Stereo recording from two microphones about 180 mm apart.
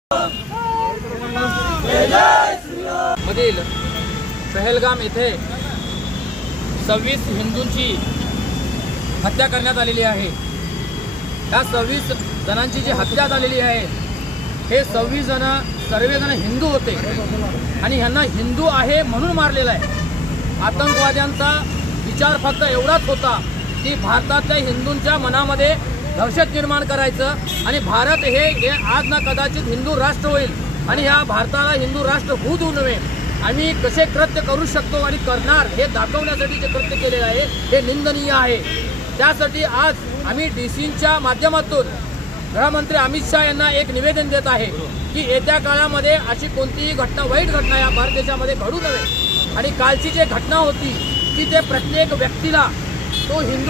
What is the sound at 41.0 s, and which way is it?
Speech, 25° right (ahead or behind).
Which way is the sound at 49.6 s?
20° right (ahead or behind).